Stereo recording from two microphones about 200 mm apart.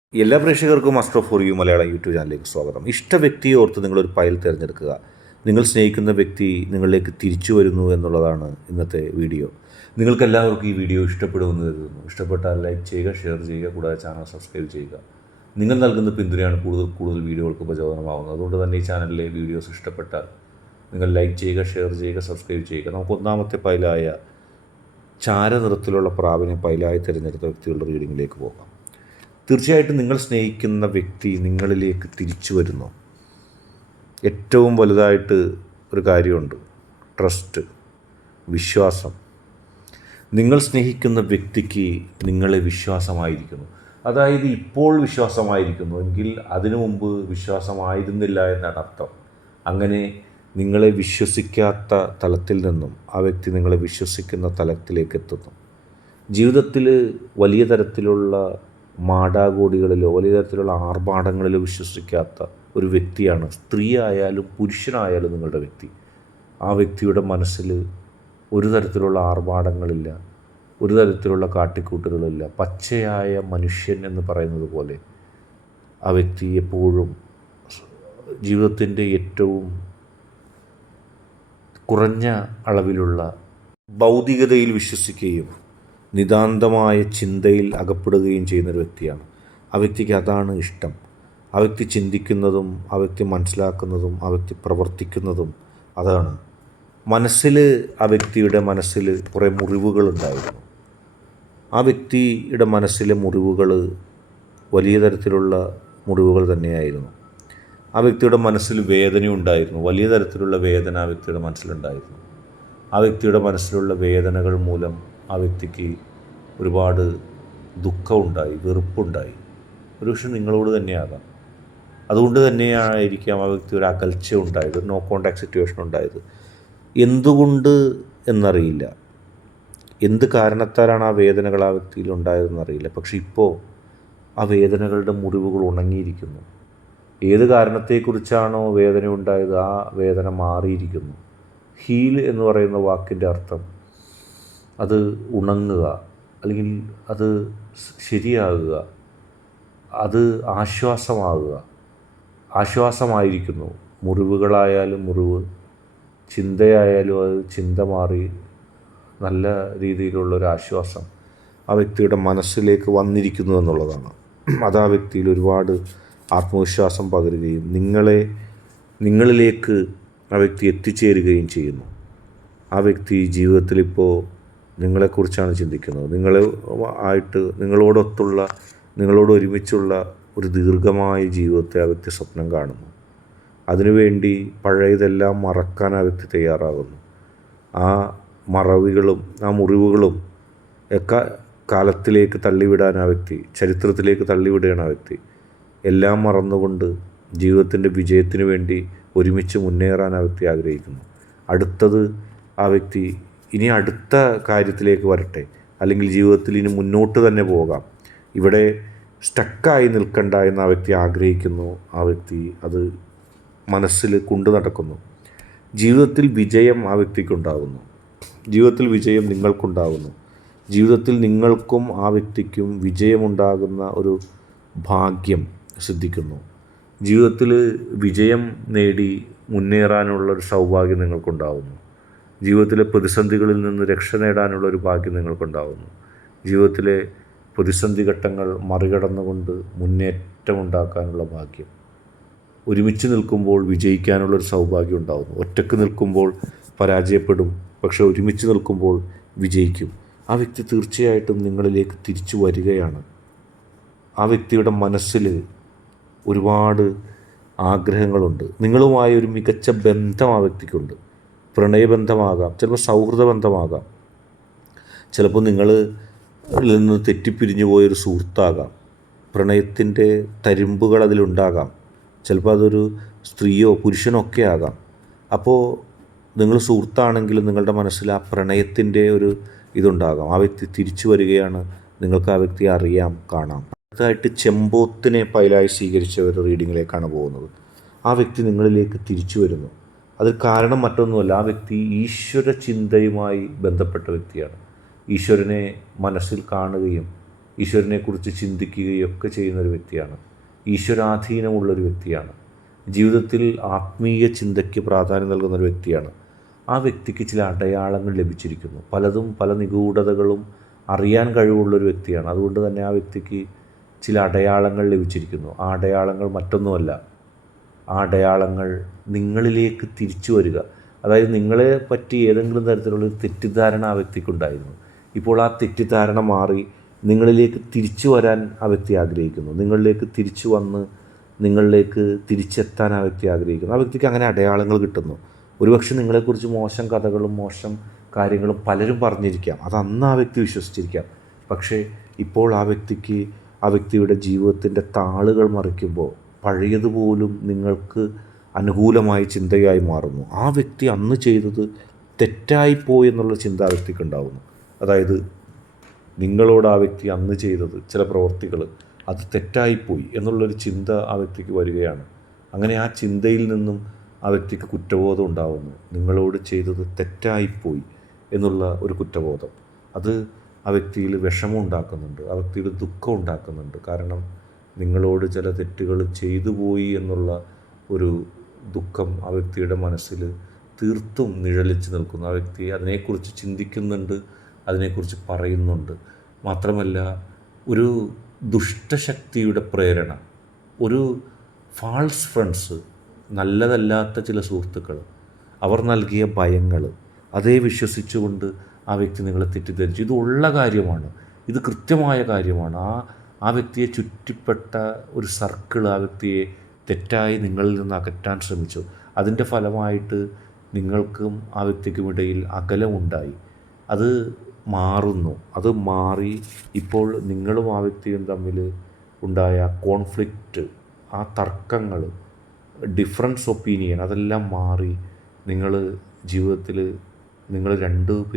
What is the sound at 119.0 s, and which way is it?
Speech, 20° right (ahead or behind).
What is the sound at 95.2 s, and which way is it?
A man's voice, 25° right (ahead or behind).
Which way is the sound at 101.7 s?
20° right (ahead or behind).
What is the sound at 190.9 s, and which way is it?
Speech, 15° right (ahead or behind).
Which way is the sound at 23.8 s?
25° right (ahead or behind).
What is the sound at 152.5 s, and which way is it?
Speech, 15° right (ahead or behind).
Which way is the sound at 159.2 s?
15° right (ahead or behind).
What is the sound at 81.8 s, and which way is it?
Speech, 15° right (ahead or behind).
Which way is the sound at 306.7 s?
15° right (ahead or behind).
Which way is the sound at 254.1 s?
20° right (ahead or behind).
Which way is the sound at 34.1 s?
15° right (ahead or behind).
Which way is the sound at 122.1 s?
20° right (ahead or behind).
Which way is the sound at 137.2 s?
15° right (ahead or behind).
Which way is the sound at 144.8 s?
15° right (ahead or behind).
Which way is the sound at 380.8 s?
20° right (ahead or behind).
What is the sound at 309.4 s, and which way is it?
Speech, 15° right (ahead or behind).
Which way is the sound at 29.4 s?
20° right (ahead or behind).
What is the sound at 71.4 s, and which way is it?
Speech, 15° right (ahead or behind).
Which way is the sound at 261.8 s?
20° right (ahead or behind).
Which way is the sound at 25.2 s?
25° right (ahead or behind).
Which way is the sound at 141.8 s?
15° right (ahead or behind).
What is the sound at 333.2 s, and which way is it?
Speech, 15° right (ahead or behind).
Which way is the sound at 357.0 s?
20° right (ahead or behind).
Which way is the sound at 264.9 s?
20° right (ahead or behind).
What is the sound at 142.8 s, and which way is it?
Speech, 15° right (ahead or behind).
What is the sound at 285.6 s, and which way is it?
Speech, 25° right (ahead or behind).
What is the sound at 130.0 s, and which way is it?
Speech, 20° right (ahead or behind).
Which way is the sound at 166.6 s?
20° right (ahead or behind).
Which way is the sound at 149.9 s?
15° right (ahead or behind).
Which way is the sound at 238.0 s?
15° right (ahead or behind).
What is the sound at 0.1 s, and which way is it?
A man's voice, 20° right (ahead or behind).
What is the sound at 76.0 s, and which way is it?
Speech, 20° right (ahead or behind).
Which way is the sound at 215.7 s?
20° right (ahead or behind).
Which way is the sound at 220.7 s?
20° right (ahead or behind).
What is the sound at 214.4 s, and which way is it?
A man's voice, 20° right (ahead or behind).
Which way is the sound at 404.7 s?
20° right (ahead or behind).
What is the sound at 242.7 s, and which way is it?
Speech, 15° right (ahead or behind).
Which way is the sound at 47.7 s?
20° right (ahead or behind).